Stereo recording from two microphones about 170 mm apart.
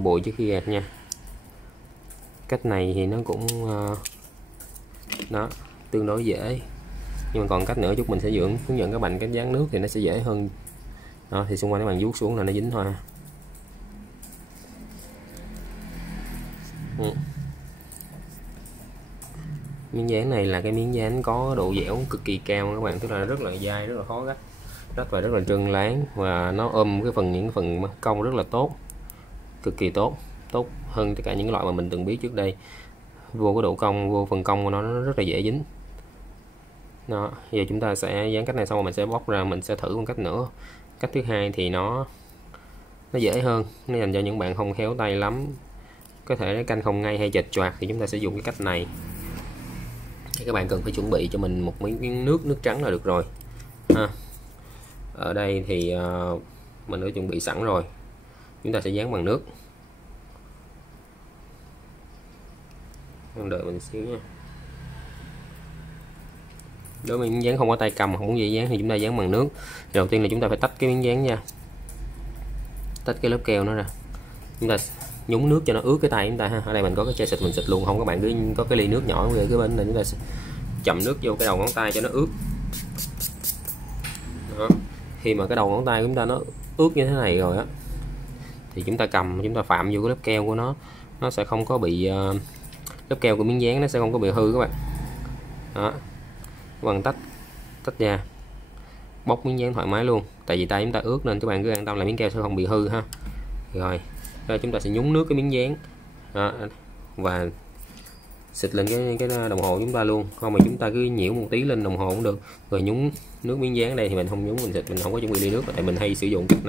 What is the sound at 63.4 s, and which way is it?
Speech, 5° left (ahead or behind).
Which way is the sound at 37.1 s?
10° right (ahead or behind).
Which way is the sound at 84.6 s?
Centre (ahead or behind).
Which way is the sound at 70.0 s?
Centre (ahead or behind).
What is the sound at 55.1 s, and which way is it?
Speech, 10° left (ahead or behind).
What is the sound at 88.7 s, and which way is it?
Speech, 5° right (ahead or behind).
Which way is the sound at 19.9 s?
10° right (ahead or behind).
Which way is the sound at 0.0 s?
Centre (ahead or behind).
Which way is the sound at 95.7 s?
5° right (ahead or behind).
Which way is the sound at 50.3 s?
Centre (ahead or behind).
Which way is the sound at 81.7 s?
Centre (ahead or behind).